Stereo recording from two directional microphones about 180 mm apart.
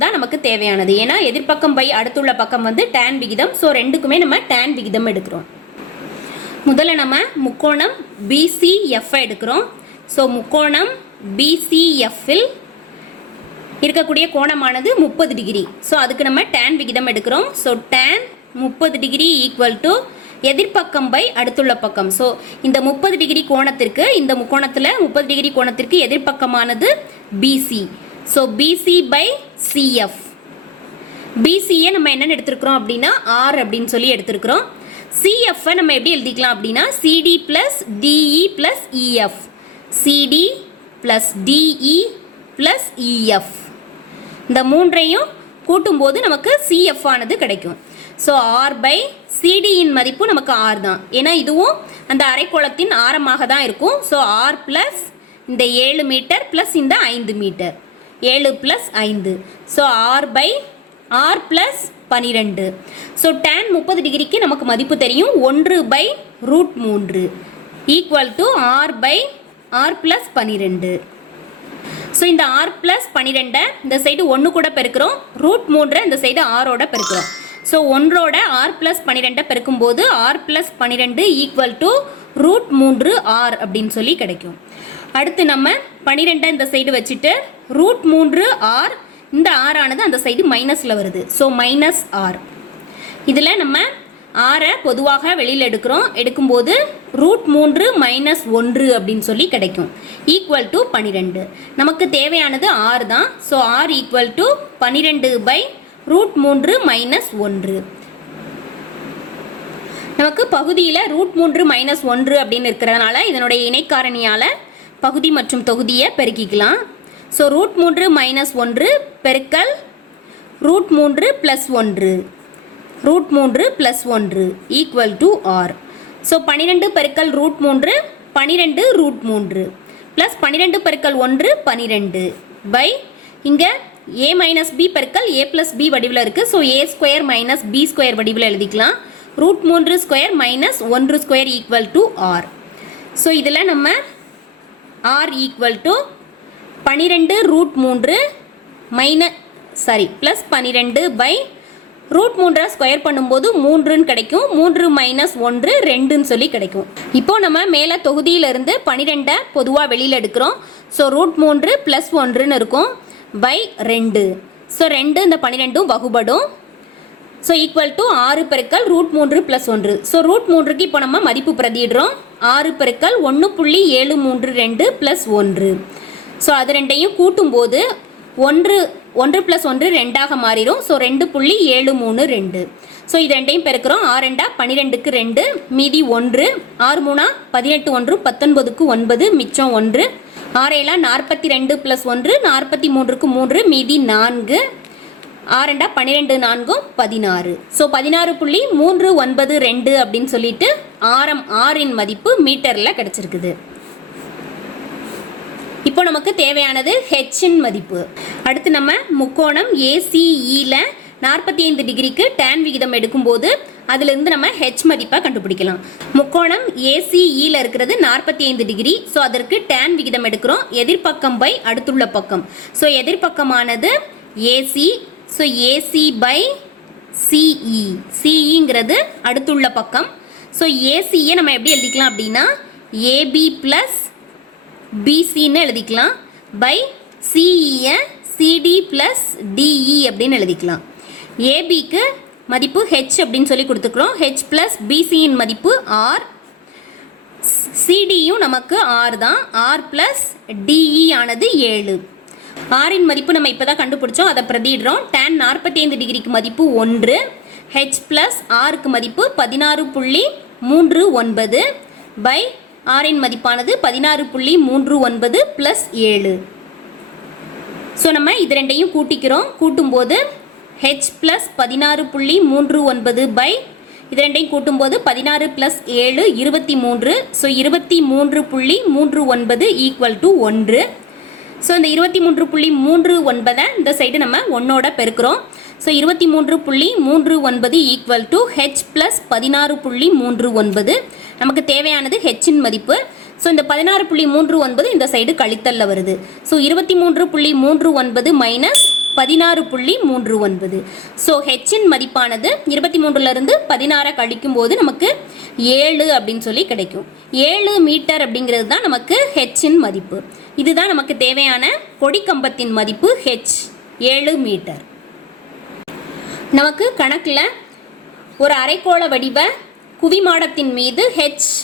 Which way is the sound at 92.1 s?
45° left (ahead or behind).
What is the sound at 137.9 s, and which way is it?
A woman's voice, 45° left (ahead or behind).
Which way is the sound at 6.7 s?
40° left (ahead or behind).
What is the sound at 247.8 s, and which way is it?
A woman's voice, 40° left (ahead or behind).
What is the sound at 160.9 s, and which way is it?
A woman's voice, 20° left (ahead or behind).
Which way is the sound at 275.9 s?
35° left (ahead or behind).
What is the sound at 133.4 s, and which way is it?
A woman's voice, 45° left (ahead or behind).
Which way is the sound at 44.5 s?
40° left (ahead or behind).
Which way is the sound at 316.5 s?
30° left (ahead or behind).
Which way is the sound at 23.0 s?
45° left (ahead or behind).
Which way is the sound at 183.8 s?
30° left (ahead or behind).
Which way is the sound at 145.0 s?
45° left (ahead or behind).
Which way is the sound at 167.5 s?
30° left (ahead or behind).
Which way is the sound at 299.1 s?
30° left (ahead or behind).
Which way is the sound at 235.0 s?
45° left (ahead or behind).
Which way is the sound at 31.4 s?
45° left (ahead or behind).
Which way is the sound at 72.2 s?
45° left (ahead or behind).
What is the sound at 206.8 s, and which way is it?
A woman's voice, 30° left (ahead or behind).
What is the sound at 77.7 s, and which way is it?
A woman's voice, 50° left (ahead or behind).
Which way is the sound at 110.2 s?
40° left (ahead or behind).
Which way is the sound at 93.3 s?
40° left (ahead or behind).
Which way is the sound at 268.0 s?
35° left (ahead or behind).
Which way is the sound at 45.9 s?
40° left (ahead or behind).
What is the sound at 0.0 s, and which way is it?
A woman's voice, 40° left (ahead or behind).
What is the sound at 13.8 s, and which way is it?
A woman's voice, 45° left (ahead or behind).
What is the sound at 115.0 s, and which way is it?
A woman's voice, 45° left (ahead or behind).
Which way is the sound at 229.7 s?
45° left (ahead or behind).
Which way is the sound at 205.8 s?
30° left (ahead or behind).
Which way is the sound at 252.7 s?
35° left (ahead or behind).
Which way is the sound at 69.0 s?
45° left (ahead or behind).